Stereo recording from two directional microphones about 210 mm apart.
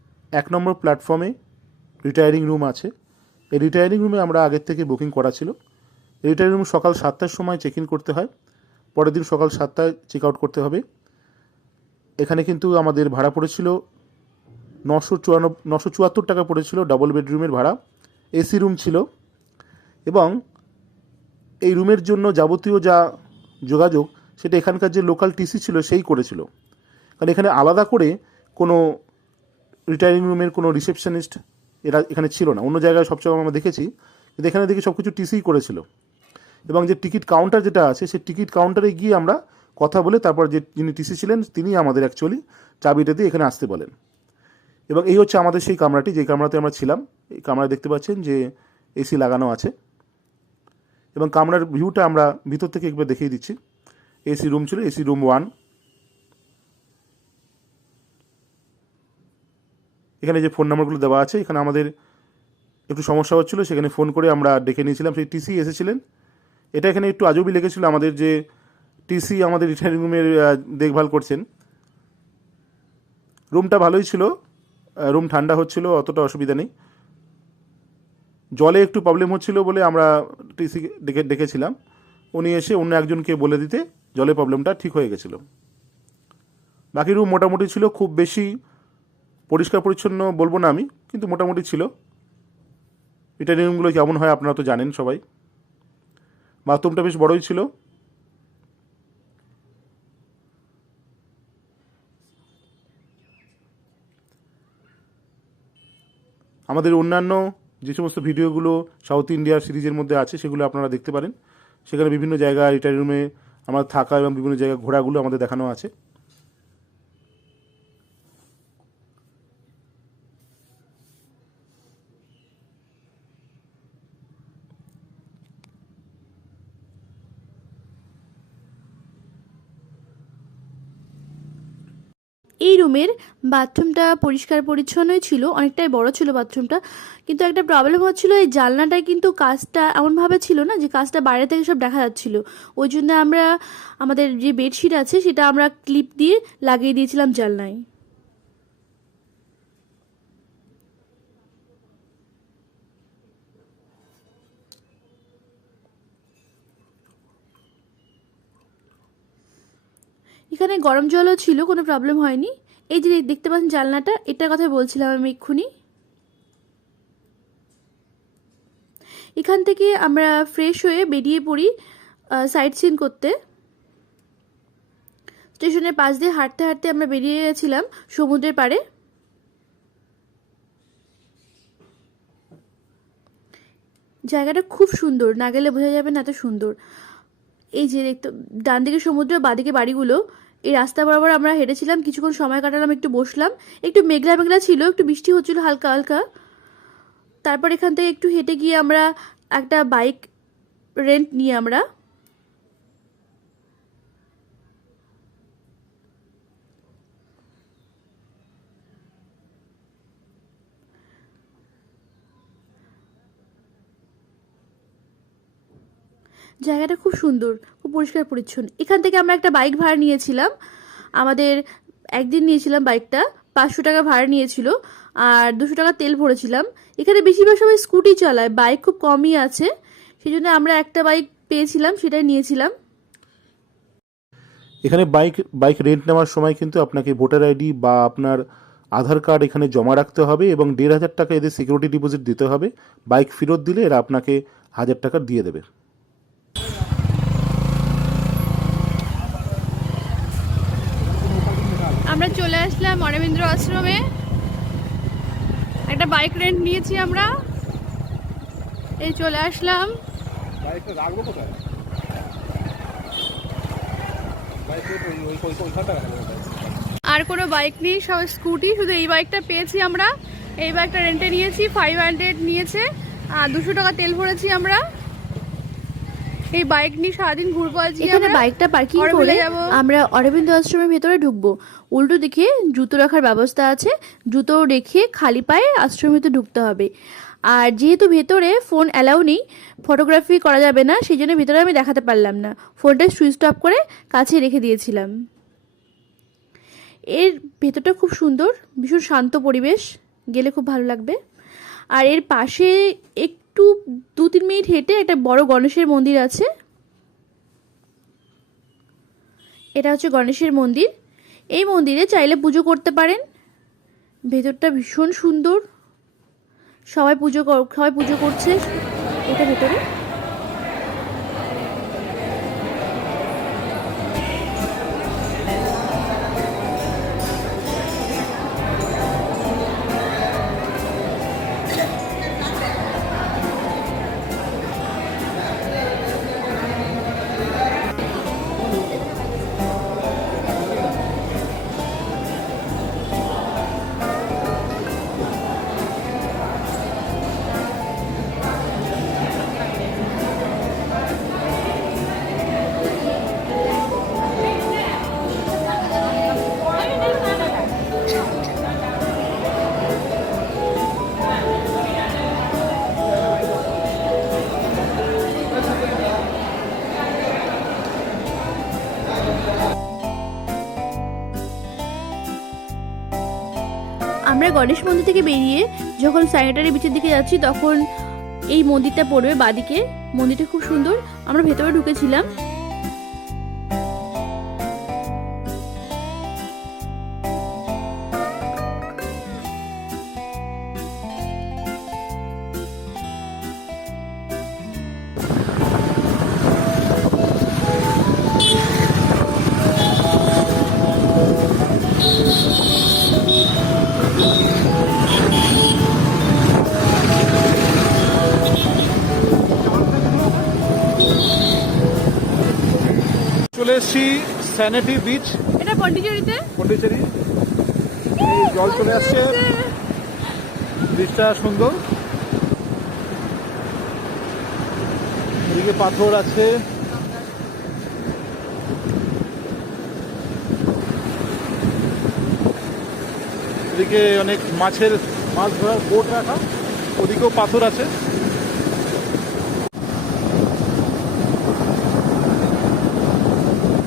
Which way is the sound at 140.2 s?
35° right (ahead or behind).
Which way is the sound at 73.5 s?
15° right (ahead or behind).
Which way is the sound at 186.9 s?
30° right (ahead or behind).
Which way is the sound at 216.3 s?
30° right (ahead or behind).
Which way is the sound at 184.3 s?
30° right (ahead or behind).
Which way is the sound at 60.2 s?
10° right (ahead or behind).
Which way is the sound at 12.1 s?
20° right (ahead or behind).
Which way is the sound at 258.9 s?
5° left (ahead or behind).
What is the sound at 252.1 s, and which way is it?
Vehicle, 10° left (ahead or behind).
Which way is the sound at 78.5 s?
15° right (ahead or behind).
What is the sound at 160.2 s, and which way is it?
Speech, 30° right (ahead or behind).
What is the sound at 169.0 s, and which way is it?
A woman's voice, 30° right (ahead or behind).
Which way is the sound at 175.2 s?
30° right (ahead or behind).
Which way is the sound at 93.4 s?
5° right (ahead or behind).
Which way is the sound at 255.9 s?
5° left (ahead or behind).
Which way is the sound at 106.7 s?
10° right (ahead or behind).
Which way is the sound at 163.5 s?
30° right (ahead or behind).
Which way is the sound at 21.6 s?
20° right (ahead or behind).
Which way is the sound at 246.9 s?
5° right (ahead or behind).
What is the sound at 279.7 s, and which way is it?
A woman's voice, 35° right (ahead or behind).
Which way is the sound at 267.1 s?
5° right (ahead or behind).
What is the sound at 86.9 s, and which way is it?
Speech, 15° right (ahead or behind).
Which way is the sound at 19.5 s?
15° right (ahead or behind).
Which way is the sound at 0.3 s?
20° right (ahead or behind).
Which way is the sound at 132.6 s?
35° right (ahead or behind).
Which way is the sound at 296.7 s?
35° right (ahead or behind).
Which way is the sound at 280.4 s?
35° right (ahead or behind).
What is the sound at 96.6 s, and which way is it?
A man's voice, 10° right (ahead or behind).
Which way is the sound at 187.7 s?
30° right (ahead or behind).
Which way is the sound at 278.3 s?
40° right (ahead or behind).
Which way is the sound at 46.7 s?
15° right (ahead or behind).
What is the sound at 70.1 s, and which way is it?
Speech, 10° right (ahead or behind).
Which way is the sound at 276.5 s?
10° right (ahead or behind).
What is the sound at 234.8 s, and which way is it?
A man's voice, 25° right (ahead or behind).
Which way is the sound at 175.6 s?
30° right (ahead or behind).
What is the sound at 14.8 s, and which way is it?
Speech, 20° right (ahead or behind).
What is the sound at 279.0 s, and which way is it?
Speech, 15° right (ahead or behind).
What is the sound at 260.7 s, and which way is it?
Speech, 50° left (ahead or behind).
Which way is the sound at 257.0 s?
5° left (ahead or behind).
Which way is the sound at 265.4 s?
50° left (ahead or behind).